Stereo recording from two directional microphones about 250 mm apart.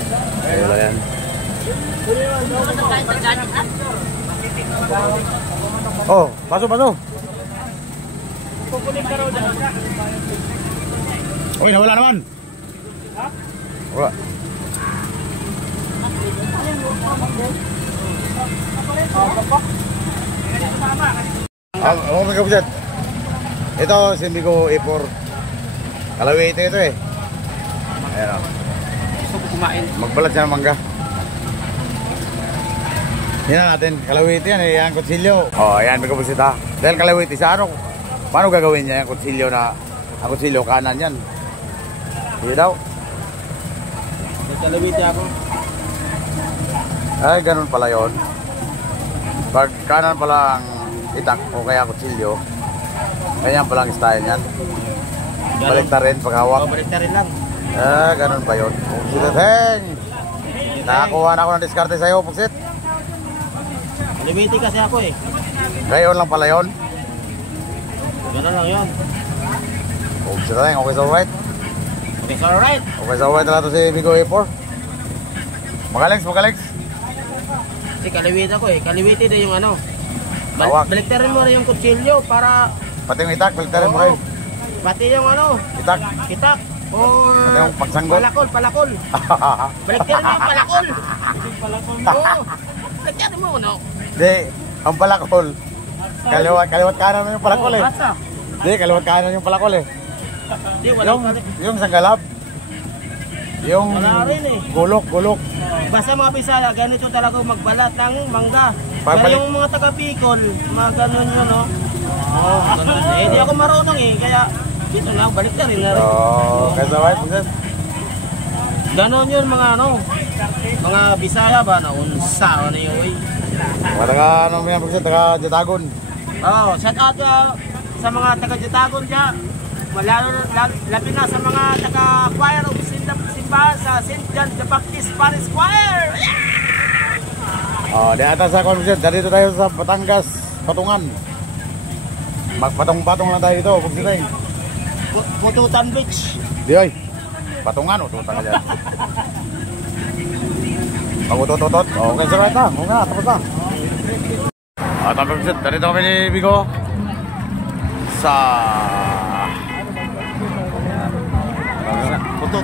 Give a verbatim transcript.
Wala yan. Oh, pasok, pasok. Uy, nawala naman. Ha? Wala. Ah, oh, mga kapatid. Ito, Simbico A four. Kalawit ito eh. Ayan o. Gusto ko kumain. Magbalat siya ng mangga. Yan natin, kalawit yan eh, yan kutsilyo. Oh, ayan, mga kapatid ha. Dahil kalawit isa, ano, paano gagawin niya yung kutsilyo na, ang kutsilyo kanan yan? Sige daw. Kalawit ako. Ay, ganun pala yun. Pag kanan pala ang itak o kaya kutsilyo, ganyan palang style yan. Balikta rin pag hawak. Oh, balikta rin lang. Ah, ganun ba yun? Pugsit, heng! Nakakuha na ako ng diskarte sa'yo, Pugsit. Limiti kasi ako eh. Gayon lang pala yun? Ganun lang yun. Pugsit, heng. Okay, so right? Okay, so right. Okay, so right na ito si Bigo A four. Magalex, magalex. Kasi kaliwit ako eh. Kaliwiti na yung ano. Bal baliktarin mo na yung kutsilyo para... Pati yung itak, baliktarin mo kayo. Pati yung ano. Itak. Itak. Or... Pati yung pagsanggot. Palakol, palakol. Baliktarin mo yung palakol. Palakol mo. Baliktarin mo, no? Hindi, ang palakol. Kaliwat, kaliwat kanan mo yung palakol eh. Hindi, kaliwat kanan yung palakol eh. Hindi, wala yung, yung sanggalab. Yung gulok, gulok. Basta mga Bisaya, ganito talaga magbalat ng mangga. Pero yung mga taga-Bicol, mga ganun yun, no? Oo, ganun. Eh, hindi ako marunong eh, kaya dito na, balik na rin na rin. Oo, kaya sabay, Pugsit. Ganun yun mga ano, mga Bisaya ba, na unsa, ano yung way. Mga taga, ano mo yan, Pugsit, taga-Jatagon. Oo, shout out uh, sa mga taga-Jatagon dyan. Lalo, lalo, labi na sa mga taga-choir of Simba sa Saint John the Baptist Parish Choir. Yeah! Oh, di atas sa Pugsit, dito tayo sa Batangas, Patungan. Magpatong-patong lang tayo dito, Pugsit tayo. Pututan Beach. Di ay, Patungan, ututan ka dyan. Pag-utot-utot, okay, sir, right na. Oo nga, tapos na. At ang Pugsit, dito kami ni Bigo sa...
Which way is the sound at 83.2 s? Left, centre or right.
Centre.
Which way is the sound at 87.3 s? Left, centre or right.
Right.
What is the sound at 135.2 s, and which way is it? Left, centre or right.
Speech, centre.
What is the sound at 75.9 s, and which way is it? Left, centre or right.
Speech, centre.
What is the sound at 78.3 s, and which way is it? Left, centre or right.
Speech, right.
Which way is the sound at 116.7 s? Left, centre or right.
Centre.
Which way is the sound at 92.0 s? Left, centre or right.
Centre.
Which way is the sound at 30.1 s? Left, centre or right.
Centre.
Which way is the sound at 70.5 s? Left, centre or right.
Centre.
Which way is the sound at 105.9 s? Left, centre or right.
Right.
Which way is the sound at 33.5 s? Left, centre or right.
Right.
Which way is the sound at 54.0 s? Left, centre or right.
Centre.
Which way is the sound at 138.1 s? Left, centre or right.
Centre.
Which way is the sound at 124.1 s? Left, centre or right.
Right.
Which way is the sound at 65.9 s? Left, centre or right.
Centre.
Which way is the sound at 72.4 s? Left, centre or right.
Right.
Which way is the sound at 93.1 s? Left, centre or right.
Right.